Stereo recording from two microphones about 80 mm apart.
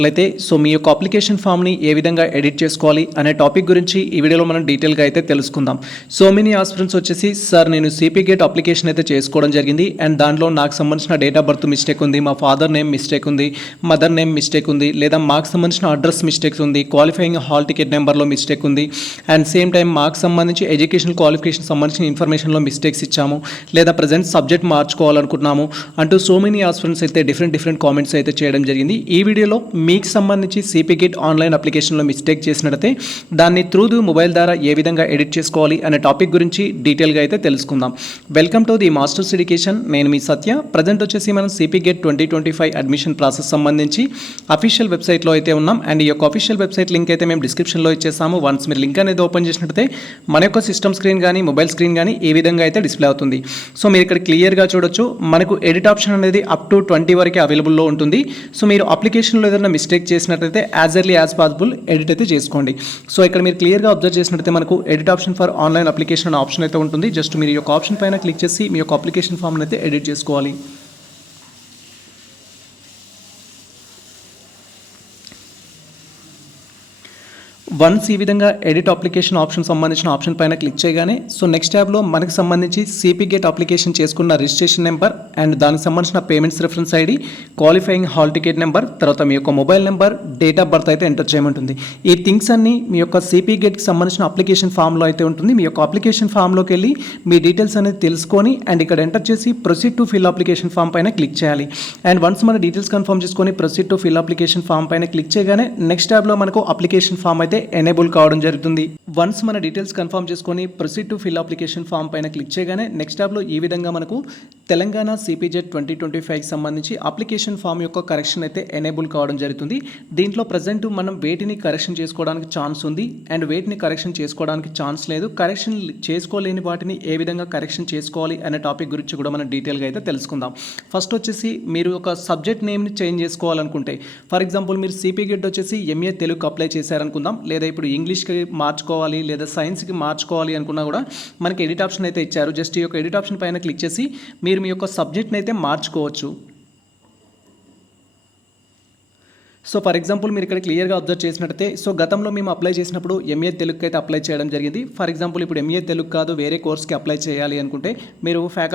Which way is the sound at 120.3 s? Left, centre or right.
Centre.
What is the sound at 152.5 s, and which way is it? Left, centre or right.
A man's voice, left.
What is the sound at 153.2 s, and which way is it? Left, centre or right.
A man's voice, left.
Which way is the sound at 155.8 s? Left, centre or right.
Left.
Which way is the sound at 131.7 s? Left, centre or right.
Centre.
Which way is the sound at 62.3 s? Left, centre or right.
Left.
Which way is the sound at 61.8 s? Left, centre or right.
Left.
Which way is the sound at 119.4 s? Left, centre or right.
Left.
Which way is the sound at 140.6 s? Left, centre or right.
Centre.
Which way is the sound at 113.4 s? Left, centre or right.
Left.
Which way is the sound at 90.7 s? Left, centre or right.
Left.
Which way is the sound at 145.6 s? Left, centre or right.
Left.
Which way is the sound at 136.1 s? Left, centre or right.
Left.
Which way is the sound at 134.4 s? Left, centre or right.
Left.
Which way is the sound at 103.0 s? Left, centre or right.
Left.